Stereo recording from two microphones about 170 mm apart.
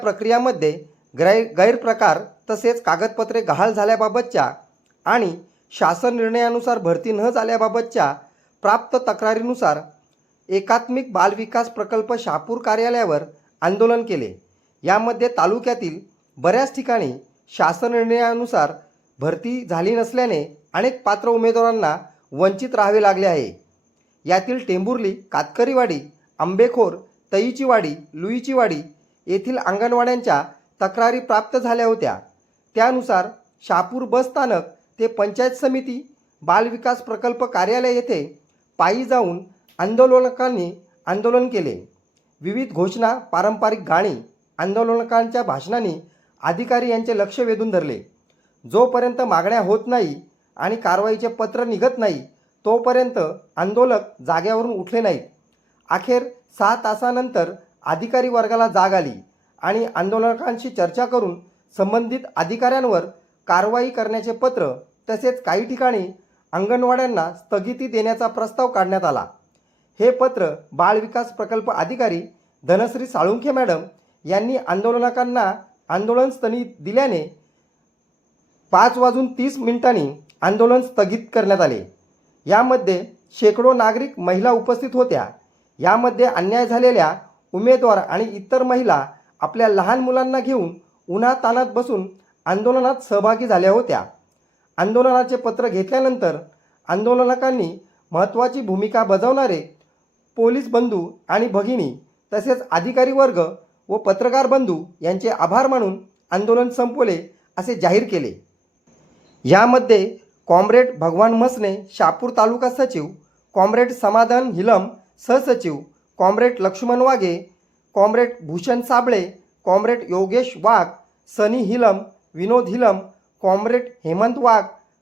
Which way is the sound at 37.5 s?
5° left (ahead or behind).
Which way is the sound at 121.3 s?
15° left (ahead or behind).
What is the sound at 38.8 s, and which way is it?
A man's voice, centre (ahead or behind).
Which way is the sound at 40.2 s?
20° left (ahead or behind).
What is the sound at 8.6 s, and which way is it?
A man's voice, 5° left (ahead or behind).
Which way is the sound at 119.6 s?
20° left (ahead or behind).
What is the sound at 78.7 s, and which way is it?
Speech, 15° left (ahead or behind).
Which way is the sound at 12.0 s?
15° left (ahead or behind).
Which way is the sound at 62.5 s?
15° left (ahead or behind).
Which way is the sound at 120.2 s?
5° left (ahead or behind).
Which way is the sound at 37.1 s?
20° left (ahead or behind).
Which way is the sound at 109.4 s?
10° left (ahead or behind).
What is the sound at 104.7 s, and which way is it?
Speech, 10° left (ahead or behind).